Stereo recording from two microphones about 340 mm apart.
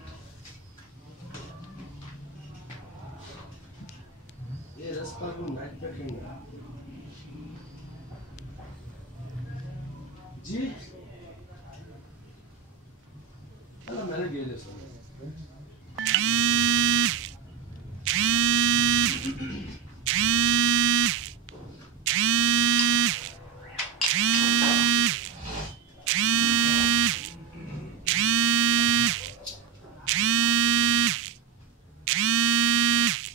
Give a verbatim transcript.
ये रास्ता को नाइट रखेंगे जी। अरे मैंने दिए थे सर।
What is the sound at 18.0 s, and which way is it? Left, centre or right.
Electric toothbrush, right.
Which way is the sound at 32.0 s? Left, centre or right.
Right.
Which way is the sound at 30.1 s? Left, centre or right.
Right.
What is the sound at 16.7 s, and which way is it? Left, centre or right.
Buzzer, right.